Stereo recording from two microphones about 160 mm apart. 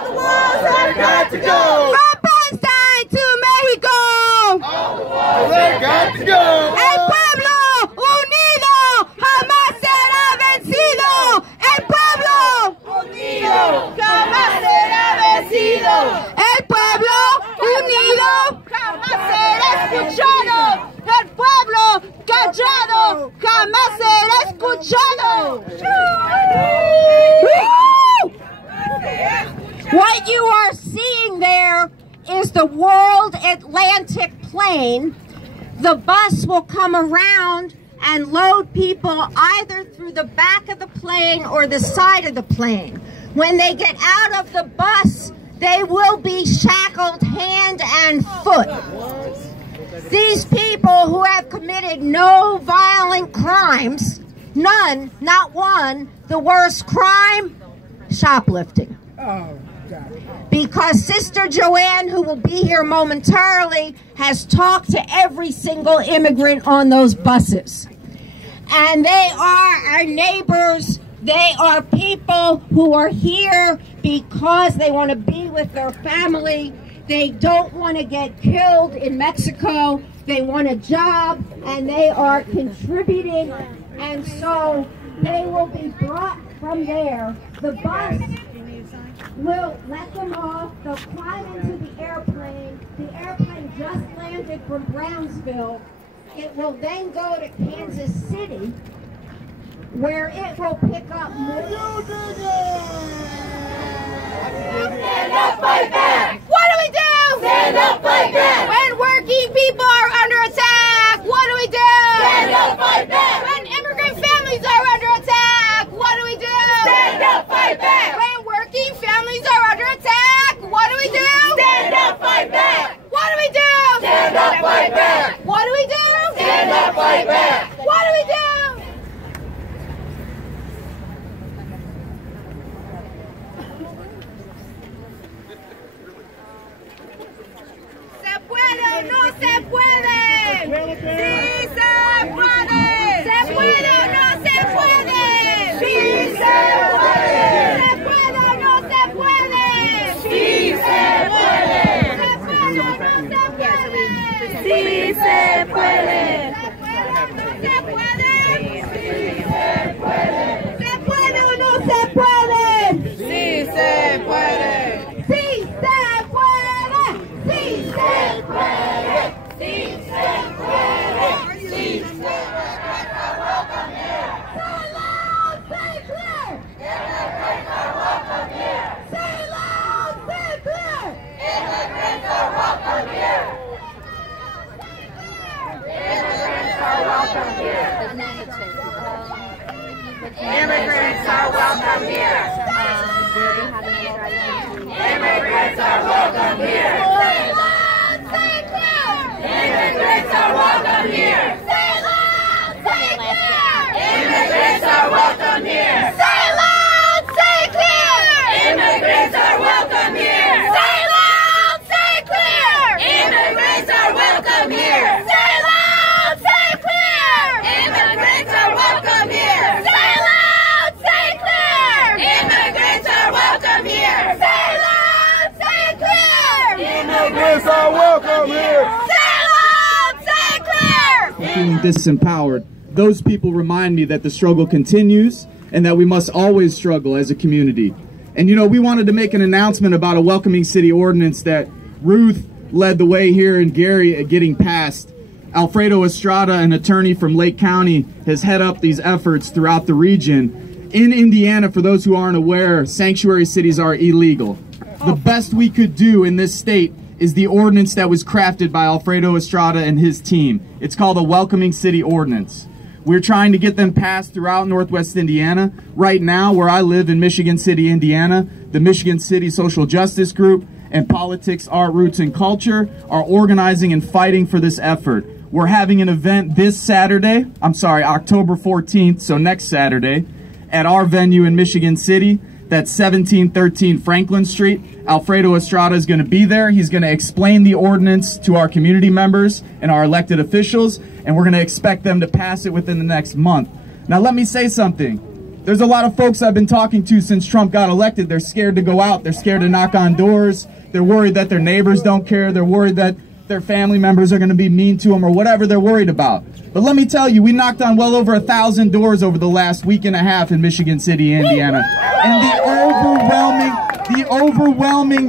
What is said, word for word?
The walls have got to go. From Palestine to Mexico. All the walls have got to go. El pueblo unido jamás será vencido. El pueblo unido jamás será vencido. El pueblo unido jamás será escuchado. El pueblo callado jamás será escuchado. What you are seeing there is the World Atlantic Plane. The bus will come around and load people either through the back of the plane or the side of the plane. When they get out of the bus, they will be shackled hand and foot. These people who have committed no violent crimes, none, not one, the worst crime, shoplifting. Oh, God. Because Sister Joanne, who will be here momentarily, has talked to every single immigrant on those buses. And they are our neighbors. They are people who are here because they want to be with their family. They don't want to get killed in Mexico. They want a job, and they are contributing. And so they will be brought from there. The bus will let them off. They'll climb into the airplane. The airplane just landed from Brownsville. It will then go to Kansas City, where it will pick up more. Stand up, fight back! What do we do? Stand up, fight back! When working people are under attack, what do we do? Stand up, fight back! When immigrant families are under attack, what do we do? Stand up, fight back! When working families are under attack, what do we do? Stand up, fight back! What do we do? Stand up, fight back! What do we do? Stand up, fight back! What do we do? No se puede. Sí se puede. Se puede o no se puede. Sí se puede. Se puede o no se puede. Sí se puede. Se puede o no se puede. Sí se puede. Se puede o no se puede. Sí se puede. Se puede o no se puede. Sí se puede. Sí se puede. Sí se puede. Sí se puede. Sí se puede. Immigrants are welcome here. Immigrants are welcome here. Immigrants are welcome here. Immigrants are welcome here. Say loud, say clear. Immigrants are welcome here. Say loud, say clear. Immigrants are welcome here. Say loud, say clear. Immigrants are welcome here. Say loud, say clear. Immigrants are welcome here. Say loud, say clear. Immigrants are welcome here. Say loud, say clear. Feeling disempowered. Those people remind me that the struggle continues and that we must always struggle as a community. And you know, we wanted to make an announcement about a welcoming city ordinance that Ruth led the way here in Gary at getting passed. Alfredo Estrada, an attorney from Lake County, has head up these efforts throughout the region. In Indiana, for those who aren't aware, sanctuary cities are illegal. The best we could do in this state is the ordinance that was crafted by Alfredo Estrada and his team. It's called a Welcoming City Ordinance. We're trying to get them passed throughout Northwest Indiana. Right now, where I live in Michigan City, Indiana, the Michigan City Social Justice Group and Politics, Art, Roots, and Culture are organizing and fighting for this effort. We're having an event this Saturday, I'm sorry, October fourteenth, so next Saturday, at our venue in Michigan City. That's seventeen thirteen Franklin Street. Alfredo Estrada is going to be there. He's going to explain the ordinance to our community members and our elected officials, and we're going to expect them to pass it within the next month. Now let me say something. There's a lot of folks I've been talking to since Trump got elected. They're scared to go out. They're scared to knock on doors. They're worried that their neighbors don't care. They're worried that their family members are going to be mean to them or whatever they're worried about. But let me tell you, we knocked on well over a thousand doors over the last week and a half in Michigan City, Indiana. And the overwhelming, the overwhelming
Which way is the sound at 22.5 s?
25° left (ahead or behind).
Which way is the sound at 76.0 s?
65° left (ahead or behind).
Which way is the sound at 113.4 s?
5° left (ahead or behind).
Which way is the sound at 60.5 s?
20° left (ahead or behind).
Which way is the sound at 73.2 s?
65° left (ahead or behind).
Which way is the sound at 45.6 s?
20° left (ahead or behind).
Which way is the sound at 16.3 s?
25° left (ahead or behind).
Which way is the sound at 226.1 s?
20° left (ahead or behind).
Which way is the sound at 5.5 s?
10° left (ahead or behind).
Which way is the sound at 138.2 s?
55° right (ahead or behind).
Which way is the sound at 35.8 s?
25° left (ahead or behind).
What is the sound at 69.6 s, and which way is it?
Speech, 55° left (ahead or behind).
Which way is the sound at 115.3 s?
Centre (ahead or behind).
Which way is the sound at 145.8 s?
55° right (ahead or behind).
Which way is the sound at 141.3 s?
65° right (ahead or behind).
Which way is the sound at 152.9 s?
65° right (ahead or behind).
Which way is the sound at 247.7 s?
20° right (ahead or behind).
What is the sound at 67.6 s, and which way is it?
Speech, 20° left (ahead or behind).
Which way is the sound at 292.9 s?
15° right (ahead or behind).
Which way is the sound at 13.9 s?
20° left (ahead or behind).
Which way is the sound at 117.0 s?
50° right (ahead or behind).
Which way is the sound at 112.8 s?
30° right (ahead or behind).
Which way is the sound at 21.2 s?
25° left (ahead or behind).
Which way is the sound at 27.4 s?
35° left (ahead or behind).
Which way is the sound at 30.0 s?
30° left (ahead or behind).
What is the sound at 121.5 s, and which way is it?
Battle cry, 45° right (ahead or behind).